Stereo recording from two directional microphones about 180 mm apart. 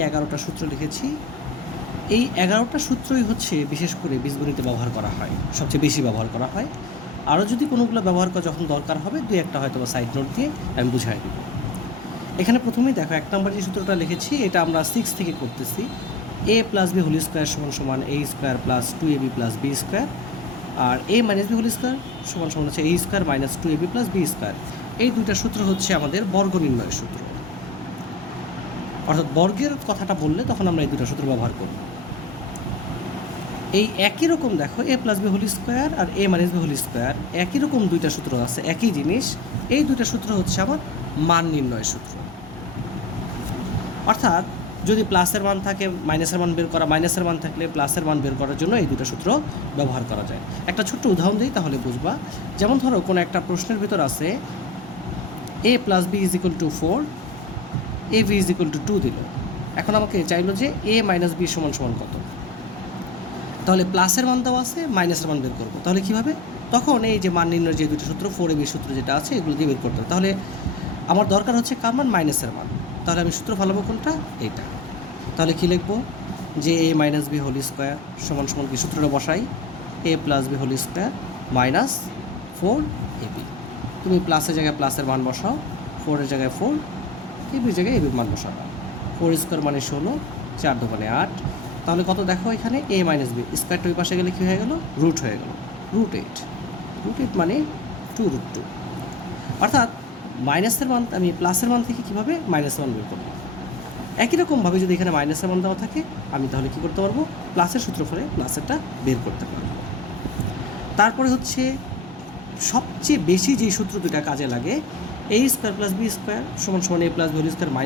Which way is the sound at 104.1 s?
45° left (ahead or behind).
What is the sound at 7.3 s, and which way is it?
Speech, 45° left (ahead or behind).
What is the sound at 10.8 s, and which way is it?
Speech, 45° left (ahead or behind).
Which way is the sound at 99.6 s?
50° left (ahead or behind).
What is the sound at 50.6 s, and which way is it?
Speech, 50° left (ahead or behind).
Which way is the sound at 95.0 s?
50° left (ahead or behind).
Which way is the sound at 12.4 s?
45° left (ahead or behind).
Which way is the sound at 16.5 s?
45° left (ahead or behind).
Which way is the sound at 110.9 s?
50° left (ahead or behind).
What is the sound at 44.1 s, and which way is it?
Speech, 50° left (ahead or behind).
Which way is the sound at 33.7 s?
50° left (ahead or behind).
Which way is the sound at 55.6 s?
50° left (ahead or behind).